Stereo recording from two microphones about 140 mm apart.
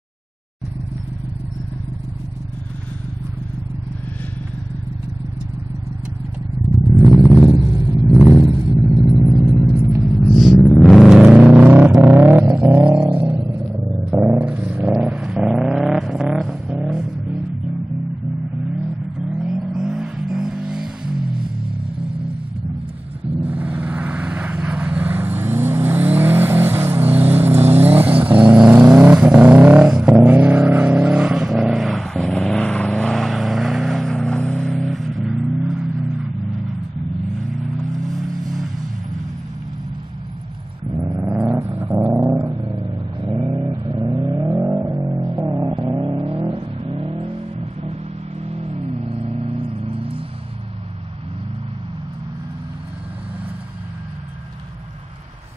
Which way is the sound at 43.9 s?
20° right (ahead or behind).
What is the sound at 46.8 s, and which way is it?
Vehicle, 35° right (ahead or behind).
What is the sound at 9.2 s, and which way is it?
Vehicle, 5° right (ahead or behind).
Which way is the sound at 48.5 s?
45° right (ahead or behind).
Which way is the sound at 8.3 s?
15° right (ahead or behind).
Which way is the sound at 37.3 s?
Centre (ahead or behind).